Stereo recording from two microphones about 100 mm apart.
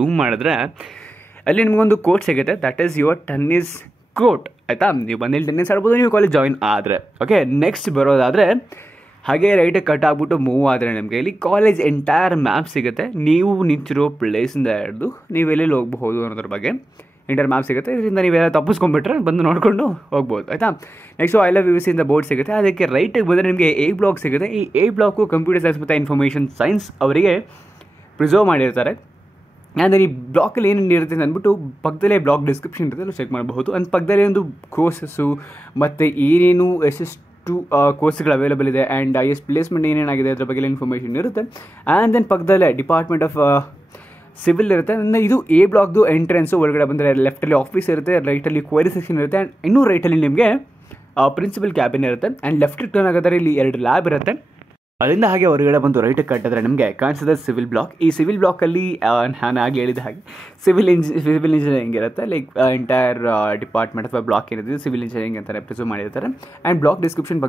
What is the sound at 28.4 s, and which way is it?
Speech, 10° left (ahead or behind).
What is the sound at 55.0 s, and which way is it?
Speech, 30° right (ahead or behind).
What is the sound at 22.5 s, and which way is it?
Speech, 5° left (ahead or behind).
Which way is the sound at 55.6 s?
20° right (ahead or behind).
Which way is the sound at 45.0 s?
30° left (ahead or behind).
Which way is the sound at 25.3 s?
20° left (ahead or behind).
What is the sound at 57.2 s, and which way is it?
Speech, centre (ahead or behind).